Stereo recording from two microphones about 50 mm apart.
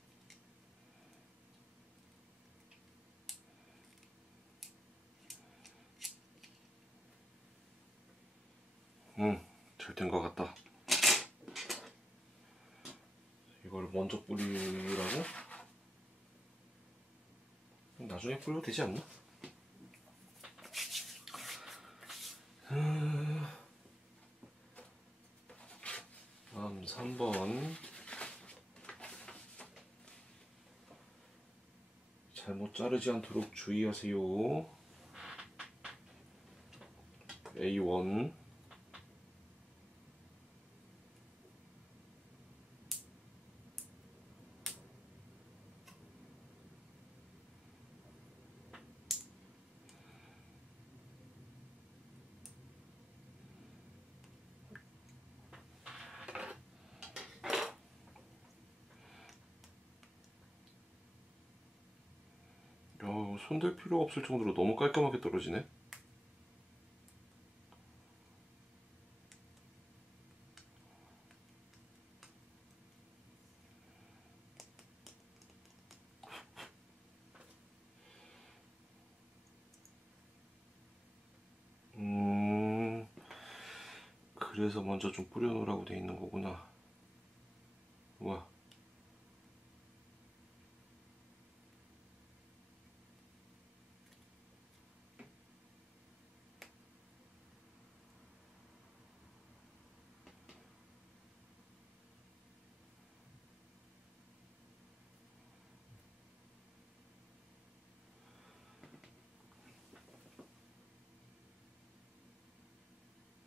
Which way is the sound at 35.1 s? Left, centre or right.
Centre.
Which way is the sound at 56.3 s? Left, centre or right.
Centre.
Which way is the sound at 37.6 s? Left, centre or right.
Centre.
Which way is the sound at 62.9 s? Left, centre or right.
Centre.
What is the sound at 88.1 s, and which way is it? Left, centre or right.
Speech, centre.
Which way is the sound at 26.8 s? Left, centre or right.
Centre.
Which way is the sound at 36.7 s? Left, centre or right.
Centre.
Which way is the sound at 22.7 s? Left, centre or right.
Centre.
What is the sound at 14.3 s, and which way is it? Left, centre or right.
Speech, left.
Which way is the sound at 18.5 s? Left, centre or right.
Centre.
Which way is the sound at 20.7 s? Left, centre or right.
Centre.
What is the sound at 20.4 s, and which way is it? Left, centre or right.
Shuffling cards, centre.